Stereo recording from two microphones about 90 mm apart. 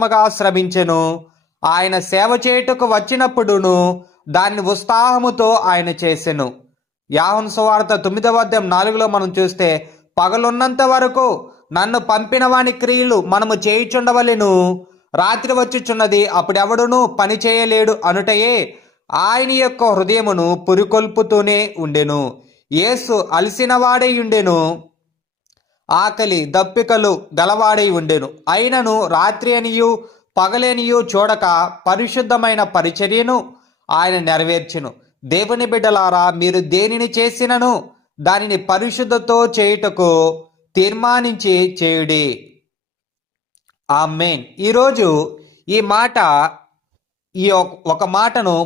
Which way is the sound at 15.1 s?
45° left (ahead or behind).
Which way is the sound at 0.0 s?
30° left (ahead or behind).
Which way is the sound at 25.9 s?
45° left (ahead or behind).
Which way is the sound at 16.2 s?
40° left (ahead or behind).